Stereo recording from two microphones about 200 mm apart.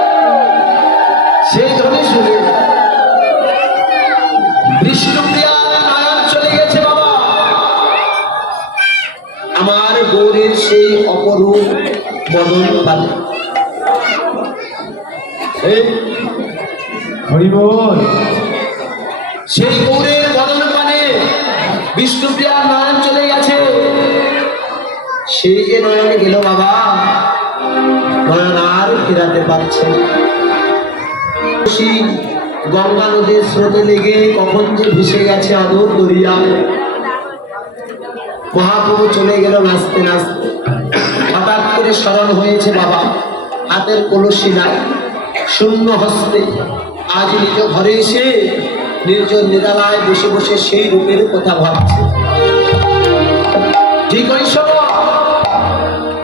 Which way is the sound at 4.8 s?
55° left (ahead or behind).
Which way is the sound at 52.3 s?
55° left (ahead or behind).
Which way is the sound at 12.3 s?
50° left (ahead or behind).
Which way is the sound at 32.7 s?
55° left (ahead or behind).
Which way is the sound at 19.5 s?
50° left (ahead or behind).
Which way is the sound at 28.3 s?
55° left (ahead or behind).